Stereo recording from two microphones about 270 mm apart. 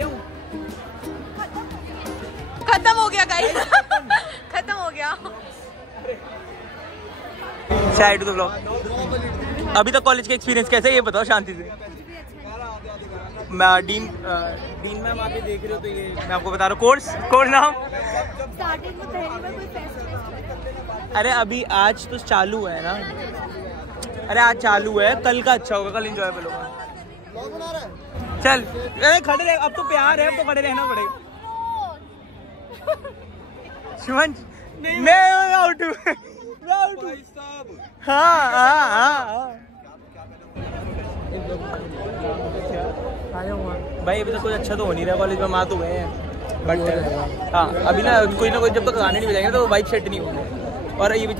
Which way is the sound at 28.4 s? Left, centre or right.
Centre.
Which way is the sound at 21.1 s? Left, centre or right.
Centre.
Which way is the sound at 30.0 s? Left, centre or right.
Left.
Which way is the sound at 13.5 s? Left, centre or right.
Centre.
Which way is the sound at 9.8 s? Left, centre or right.
Centre.